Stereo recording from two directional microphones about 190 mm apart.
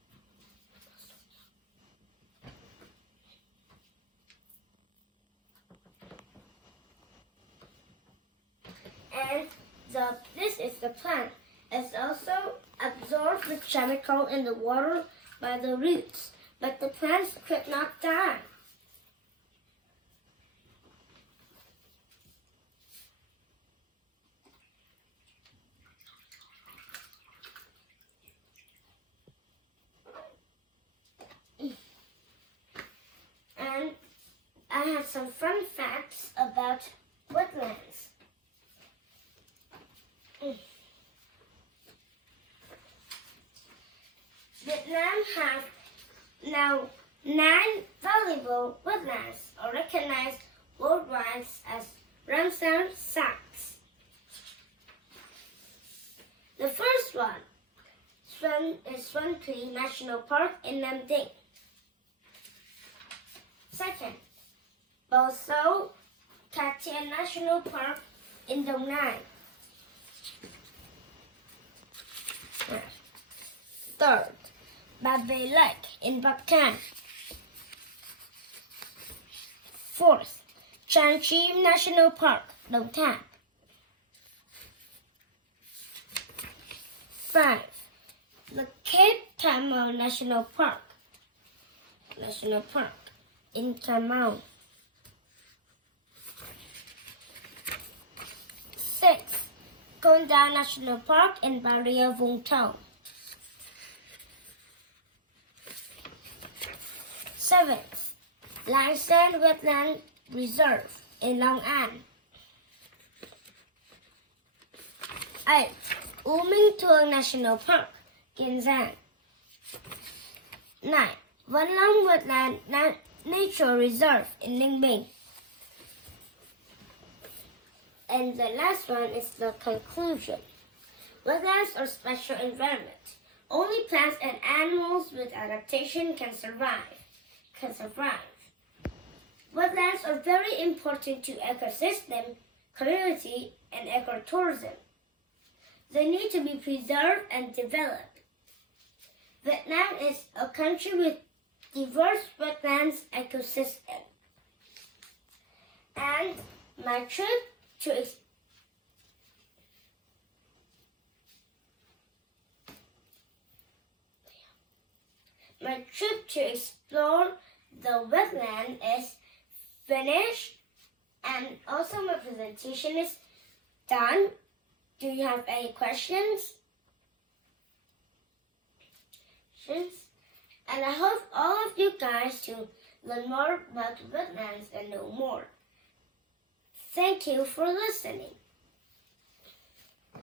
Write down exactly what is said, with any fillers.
And the, this is the plant. It also absorbs the chemical in the water by the roots, but the plants could not die. And I have some fun facts about wetlands. Vietnam has now nine valuable wetlands are recognized worldwide as Ramsar sites. The first one Xuân, is Xuân Thủy National Park in Nam Định. Second, Bầu Sấu Cà Tien National Park in Đồng Nai. Third, Ba Bể Lake in Bắc Cạn. Fourth, Trang Chim National Park, Đồng Tháp. Five, the Cape Camel National Park, National Park in Cà Mau. Six, Con Đa National Park in Bà Rịa Vũng Tàu. Seventh, Lai Sen Wetland Reserve in Long An. Eighth, U Minh Thượng National Park, Kiên Giang. Ninth, Vân Long Wetland Na- Nature Reserve in Ninh Bình. And the last one is the conclusion. Wetlands are special environment. Only plants and animals with adaptation can survive. Can survive. Wetlands are very important to ecosystem, community, and ecotourism. They need to be preserved and developed. Vietnam is a country with diverse wetlands ecosystem. And my trip to ex- my trip to explore the wetland is finished, and also my presentation is done. Do you have any questions? And I hope all of you guys to learn more about wetlands and know more. Thank you for listening.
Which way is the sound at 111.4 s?
20° right (ahead or behind).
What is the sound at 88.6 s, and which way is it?
A child's voice, 30° right (ahead or behind).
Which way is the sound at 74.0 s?
25° right (ahead or behind).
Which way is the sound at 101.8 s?
60° right (ahead or behind).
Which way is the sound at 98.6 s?
20° right (ahead or behind).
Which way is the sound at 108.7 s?
20° right (ahead or behind).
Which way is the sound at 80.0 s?
20° right (ahead or behind).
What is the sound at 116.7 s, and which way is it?
Speech, 20° right (ahead or behind).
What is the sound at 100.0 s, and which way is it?
Child singing, 20° right (ahead or behind).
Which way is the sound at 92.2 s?
30° right (ahead or behind).